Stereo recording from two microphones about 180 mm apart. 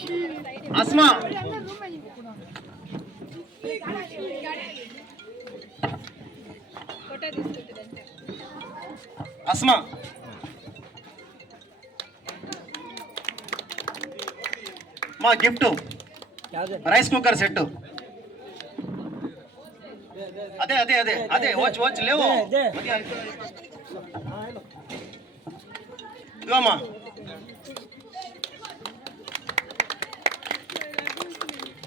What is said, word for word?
आसमा आसमा మా gift rice cooker set అదే అదే అదే అదే వచ్చి వచ్చి లేవు ఇదిగోమ్మా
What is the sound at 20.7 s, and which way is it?
Speech, centre (ahead or behind).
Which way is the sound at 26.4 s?
5° right (ahead or behind).